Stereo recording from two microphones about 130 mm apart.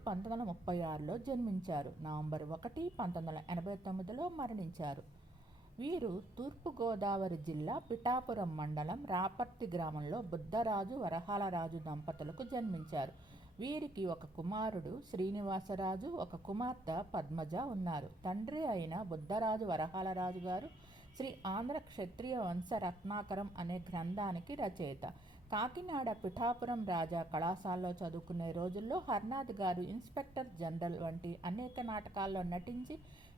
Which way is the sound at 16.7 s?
30° right (ahead or behind).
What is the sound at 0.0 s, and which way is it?
A woman's voice, 35° right (ahead or behind).